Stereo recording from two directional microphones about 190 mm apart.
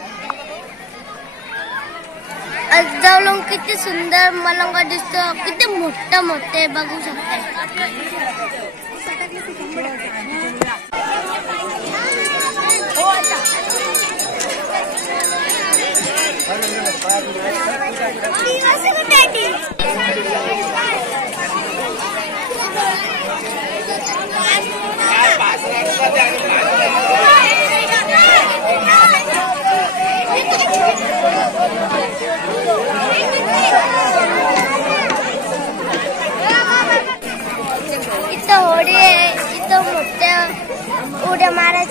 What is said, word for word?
अजदवलं किती सुंदर मलंग दिसतो, किती मोठं मोठे बघू शकता। इथं होडी आहे, इथं मोठ्या उड्या मारायच्या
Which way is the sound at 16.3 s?
55° right (ahead or behind).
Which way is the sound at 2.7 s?
15° right (ahead or behind).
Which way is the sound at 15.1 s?
55° right (ahead or behind).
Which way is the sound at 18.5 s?
35° right (ahead or behind).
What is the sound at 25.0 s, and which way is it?
Chatter, 40° right (ahead or behind).